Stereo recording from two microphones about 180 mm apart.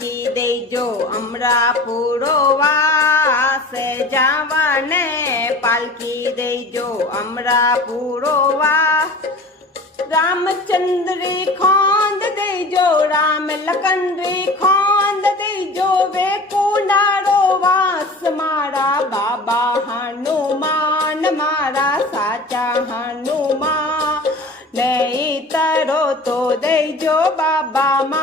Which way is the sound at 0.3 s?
15° left (ahead or behind).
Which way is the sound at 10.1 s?
15° left (ahead or behind).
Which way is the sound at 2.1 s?
20° left (ahead or behind).